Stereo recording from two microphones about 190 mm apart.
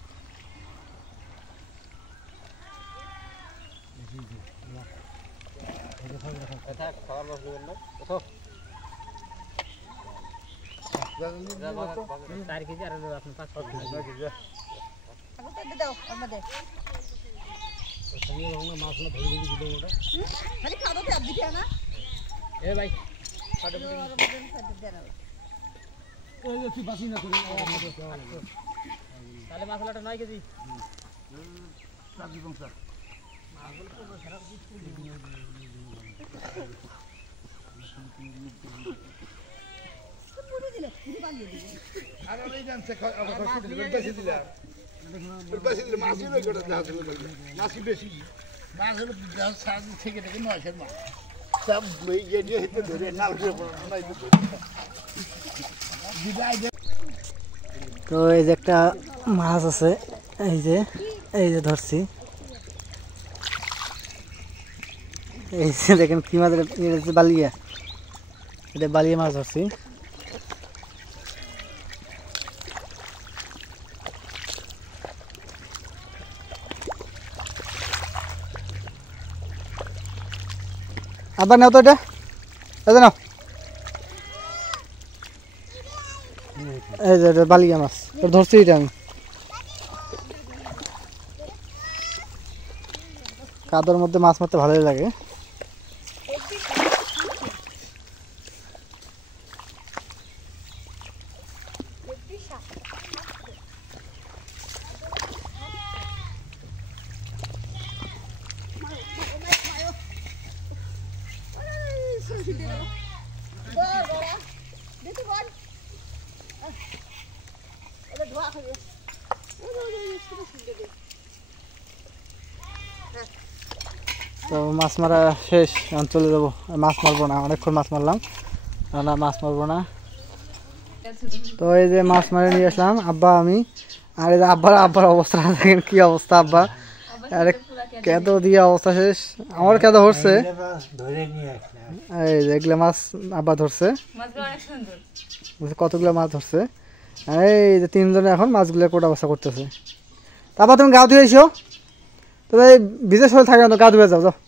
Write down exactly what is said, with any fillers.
খাবার বসলে বললো কোথাও চার কেজি আর আপনি পাঁচ কেজি দাও আমাদের মাছ না ধরে দিবি ওটা খালি খাওয়া দাও দিতে না এ ভাই কাটে দেন ওই যে তুই বাসি না করে তাহলে মশলাটা নয় কেজি হুম সাজি বংশা মাছগুলো তো খারাপ কিছু দিই পুরি দিলে পুরি বানিয়ে দিলে আরে ওই জানছে আবার কষ্ট দিলে বেশি দিলা বেশি দিলে মাছই নয় করে দাও মাছ বেশি মাছ হলো দশ সাত থেকে থেকে নয় কেজি মাছ সব লই গিয়ে হেতে ধরে নাল করে নাই তো এই যে একটা মাছ আছে এই যে এই যে ধরছি এই যে দেখেন কি মাছ এটা বালিয়া এটা বালিয়া মাছ ধরছি আবার নাও তো এটা এই নাও এই যে এটা বালিয়া মাছ ধরছি এটা আমি কাদর মধ্যে মাছ মারতে ভালোই লাগে তো মাছ মারা শেষ আমি চলে যাবো মাছ মারবো না অনেকক্ষণ মাছ মারলাম না মাছ মারবো না তো এই যে মাছ মারে নিয়ে আসলাম আব্বা আমি আর এই যে আব্বার আব্বার অবস্থা দেখেন কি অবস্থা আব্বা আরে কেদ দিয়ে অবস্থা শেষ আমার কেদ ধরছে এই যে এগুলো মাছ আব্বা ধরছে কতগুলো মাছ ধরছে এই যে তিনজনে এখন মাছগুলো কোটা বসা করতেছে তারপর তুমি গা ধুয়ে এসো তো ভিজে শরীর থাকে না তো গা ধুয়ে যাও যাও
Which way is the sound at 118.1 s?
25° right (ahead or behind).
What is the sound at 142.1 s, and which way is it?
A man's voice, 5° right (ahead or behind).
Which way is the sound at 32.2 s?
10° right (ahead or behind).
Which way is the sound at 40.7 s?
40° right (ahead or behind).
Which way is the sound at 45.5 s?
65° right (ahead or behind).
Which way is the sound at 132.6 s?
10° right (ahead or behind).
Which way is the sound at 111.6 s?
65° right (ahead or behind).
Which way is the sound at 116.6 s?
45° right (ahead or behind).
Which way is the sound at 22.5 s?
60° left (ahead or behind).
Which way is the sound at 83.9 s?
65° right (ahead or behind).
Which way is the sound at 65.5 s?
15° right (ahead or behind).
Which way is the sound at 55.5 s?
35° right (ahead or behind).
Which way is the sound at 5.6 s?
45° left (ahead or behind).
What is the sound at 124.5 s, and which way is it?
Speech, 20° right (ahead or behind).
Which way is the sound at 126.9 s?
30° right (ahead or behind).